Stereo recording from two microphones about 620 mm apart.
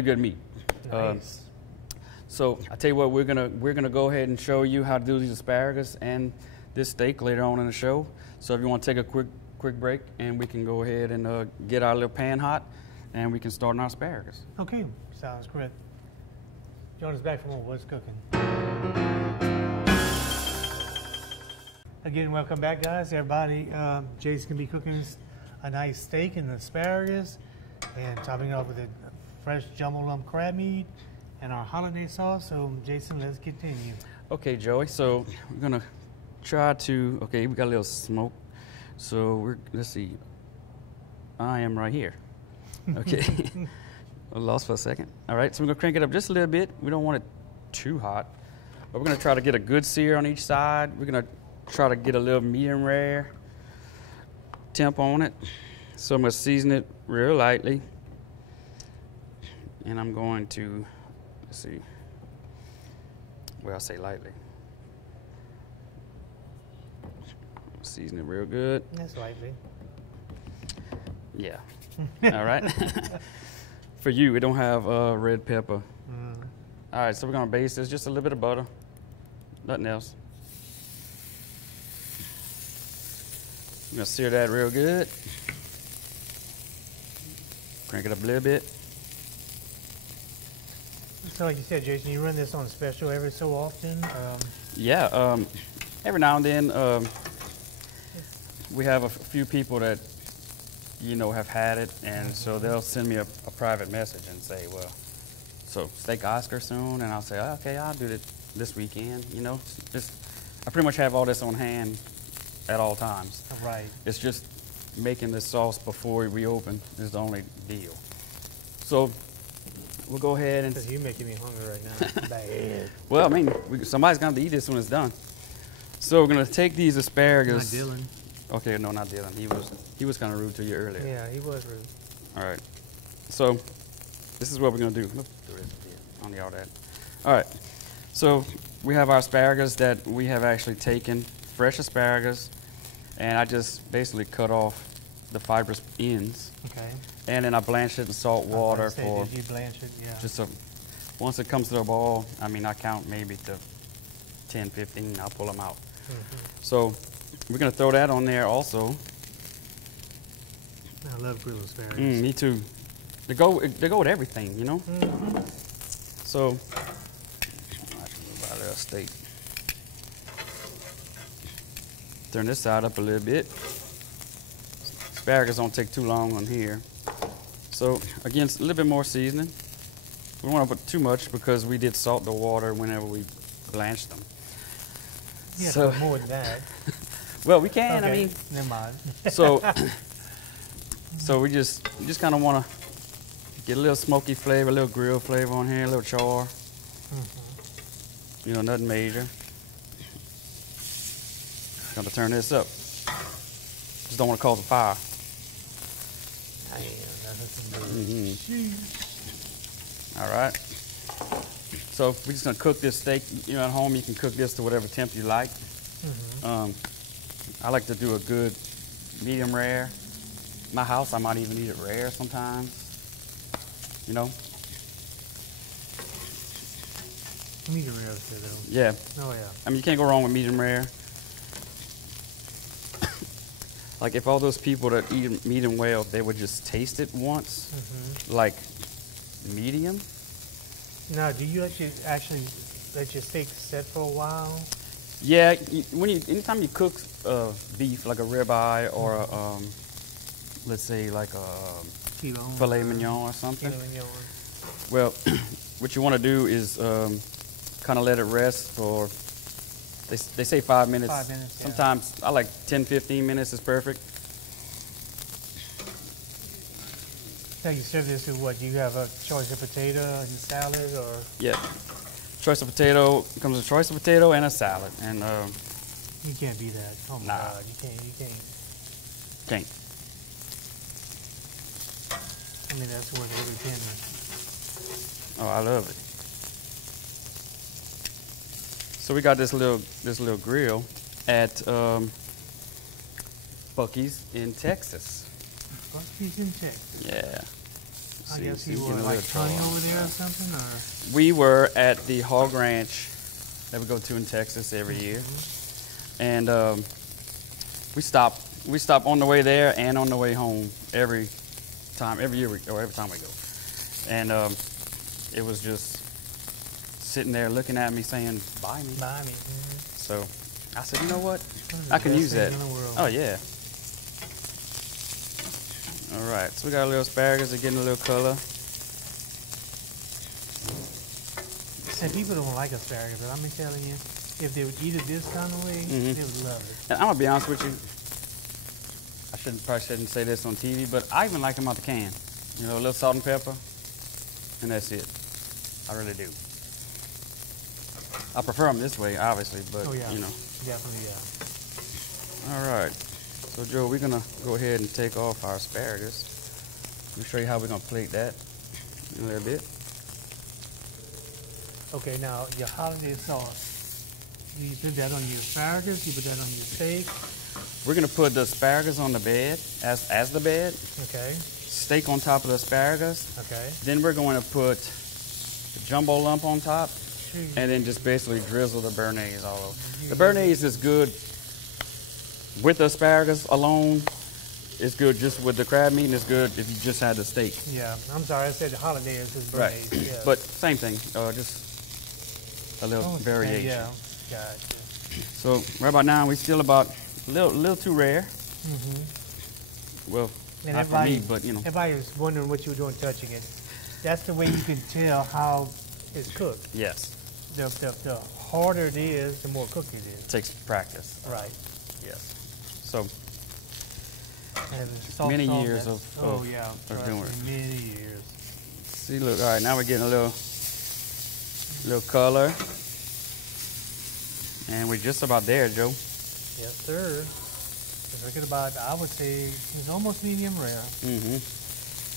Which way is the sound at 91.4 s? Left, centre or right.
Right.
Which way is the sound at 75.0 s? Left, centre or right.
Left.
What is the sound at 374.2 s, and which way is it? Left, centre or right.
Speech, left.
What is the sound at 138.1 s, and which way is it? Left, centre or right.
Speech, left.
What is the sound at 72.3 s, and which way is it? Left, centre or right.
Speech, left.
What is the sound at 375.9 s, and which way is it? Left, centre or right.
Speech, left.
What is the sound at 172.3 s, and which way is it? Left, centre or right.
Speech, left.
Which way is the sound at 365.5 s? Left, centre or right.
Right.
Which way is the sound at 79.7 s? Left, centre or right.
Left.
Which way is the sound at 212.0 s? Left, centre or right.
Left.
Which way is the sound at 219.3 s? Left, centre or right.
Left.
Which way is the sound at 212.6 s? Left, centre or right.
Left.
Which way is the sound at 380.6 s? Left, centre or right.
Left.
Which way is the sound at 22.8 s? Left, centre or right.
Right.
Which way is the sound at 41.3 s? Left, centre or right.
Left.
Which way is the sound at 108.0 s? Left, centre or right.
Left.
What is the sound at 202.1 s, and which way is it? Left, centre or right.
Speech, left.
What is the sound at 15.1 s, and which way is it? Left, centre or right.
A man's voice, right.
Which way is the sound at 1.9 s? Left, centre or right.
Left.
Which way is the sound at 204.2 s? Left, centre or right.
Left.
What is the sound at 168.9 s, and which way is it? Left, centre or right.
Speech, left.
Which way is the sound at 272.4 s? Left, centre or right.
Left.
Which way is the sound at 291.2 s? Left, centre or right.
Left.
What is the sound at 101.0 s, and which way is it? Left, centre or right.
Speech, left.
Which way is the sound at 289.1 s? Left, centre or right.
Left.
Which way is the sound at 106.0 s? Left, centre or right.
Left.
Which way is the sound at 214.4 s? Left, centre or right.
Left.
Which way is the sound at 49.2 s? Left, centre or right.
Left.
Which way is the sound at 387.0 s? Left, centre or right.
Left.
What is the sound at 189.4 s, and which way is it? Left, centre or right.
Speech, left.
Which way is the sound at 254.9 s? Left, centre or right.
Left.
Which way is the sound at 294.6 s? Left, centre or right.
Left.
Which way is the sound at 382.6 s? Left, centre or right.
Left.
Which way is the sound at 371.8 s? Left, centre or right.
Left.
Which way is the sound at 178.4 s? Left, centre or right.
Left.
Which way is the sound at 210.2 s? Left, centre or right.
Left.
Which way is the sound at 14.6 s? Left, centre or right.
Right.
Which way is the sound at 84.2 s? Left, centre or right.
Left.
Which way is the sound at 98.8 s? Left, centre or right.
Left.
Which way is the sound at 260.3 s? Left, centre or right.
Left.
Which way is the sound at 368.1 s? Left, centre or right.
Left.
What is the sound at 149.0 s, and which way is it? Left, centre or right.
Speech, right.